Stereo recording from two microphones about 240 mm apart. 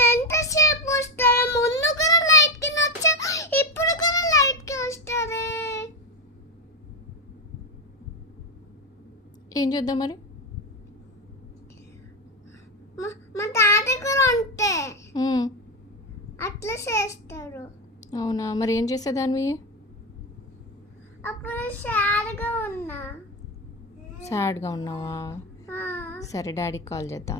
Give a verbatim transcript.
ఎంతసేపు వస్తారా? ముందు కూడా లైట్ కి వచ్చా, ఇప్పుడు కూడా లైట్ కి వస్తారే. ఏం చేద్దాం మరి? మా తాత కూడా ఉంటే అట్లా చేస్తారు. అవునా? మరి ఏం చేసేదానివి? అప్పుడు సాడ్గా ఉన్నా. సాడ్గా ఉన్నావా? సరే డాడీకి కాల్ చేద్దాం.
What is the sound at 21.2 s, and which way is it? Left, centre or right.
Child singing, centre.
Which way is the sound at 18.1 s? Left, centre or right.
Centre.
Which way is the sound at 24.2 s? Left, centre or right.
Centre.